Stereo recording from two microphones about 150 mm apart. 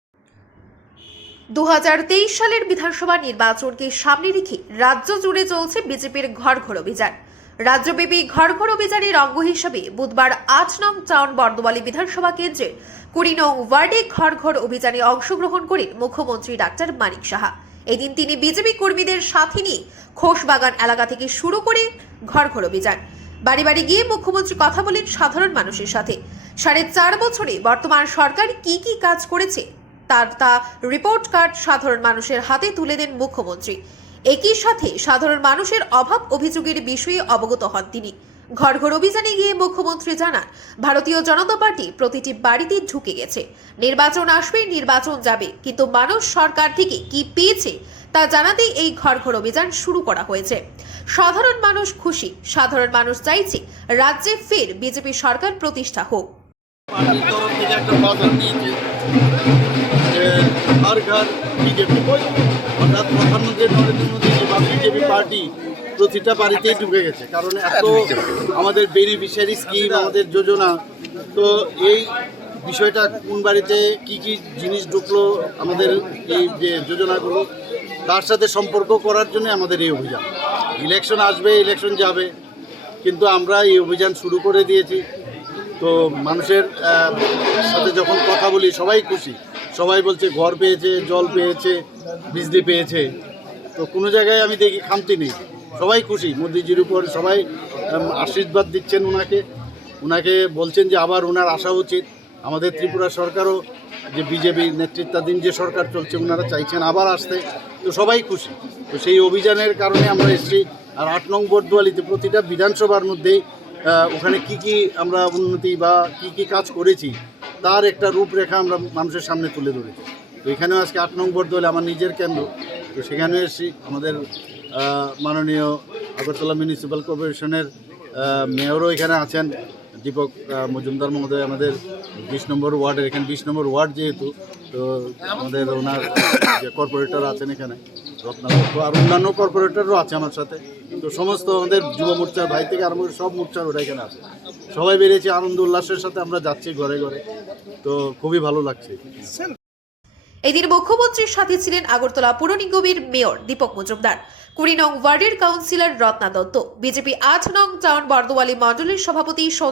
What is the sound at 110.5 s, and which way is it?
A man's voice, 35° right (ahead or behind).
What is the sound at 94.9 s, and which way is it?
A man's voice, 40° right (ahead or behind).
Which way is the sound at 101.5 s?
35° right (ahead or behind).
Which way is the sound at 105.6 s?
20° right (ahead or behind).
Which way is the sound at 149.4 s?
80° right.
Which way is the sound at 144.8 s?
30° right (ahead or behind).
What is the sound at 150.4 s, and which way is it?
A woman's voice, 35° right (ahead or behind).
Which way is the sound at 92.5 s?
35° right (ahead or behind).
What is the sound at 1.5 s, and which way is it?
A woman's voice, centre (ahead or behind).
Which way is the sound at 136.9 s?
25° right (ahead or behind).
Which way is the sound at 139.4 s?
20° right (ahead or behind).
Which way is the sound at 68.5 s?
35° right (ahead or behind).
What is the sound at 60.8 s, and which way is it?
Speech, 35° right (ahead or behind).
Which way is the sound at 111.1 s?
20° right (ahead or behind).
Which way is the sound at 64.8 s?
35° right (ahead or behind).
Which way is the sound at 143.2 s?
25° right (ahead or behind).